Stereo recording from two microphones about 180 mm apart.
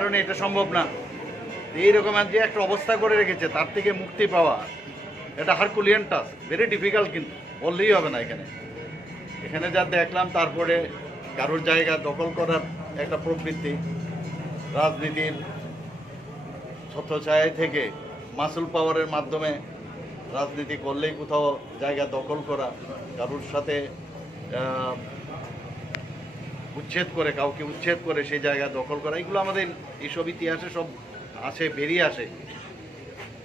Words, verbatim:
কারণ এটা সম্ভব না। এইরকম যে একটা অবস্থা করে রেখেছে তার থেকে মুক্তি পাওয়া এটা হারকুলিয়ান টাস্ক, ভেরি ডিফিকাল্ট, কিন্তু বললেই হবে না। এখানে এখানে যা দেখলাম, তারপরে কারোর জায়গা দখল করার একটা প্রবৃত্তি, রাজনীতির ছত্রছায়া থেকে মাসুল পাওয়ারের মাধ্যমে রাজনীতি করলেই কোথাও জায়গা দখল করা, কারোর সাথে উচ্ছেদ করে কাউকে উচ্ছেদ করে সেই জায়গা দখল করা, এগুলো আমাদের এইসব ইতিহাসে সব আছে, বেরিয়ে আসে।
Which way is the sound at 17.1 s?
5° left (ahead or behind).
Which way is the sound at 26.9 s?
5° left (ahead or behind).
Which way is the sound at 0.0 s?
10° left (ahead or behind).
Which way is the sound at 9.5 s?
5° left (ahead or behind).